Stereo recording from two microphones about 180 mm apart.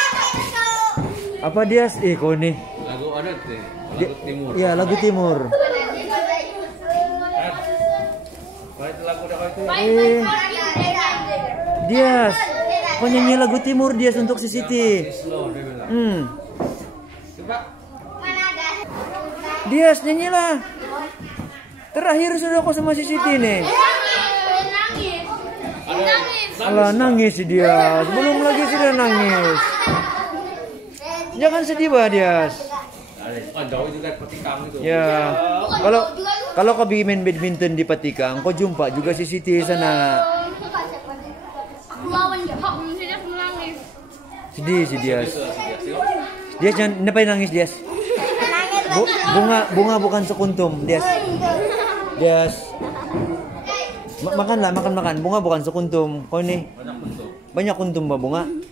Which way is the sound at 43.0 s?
55° right (ahead or behind).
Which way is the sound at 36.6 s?
10° left (ahead or behind).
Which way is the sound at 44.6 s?
10° left (ahead or behind).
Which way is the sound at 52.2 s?
30° left (ahead or behind).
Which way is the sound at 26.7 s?
10° left (ahead or behind).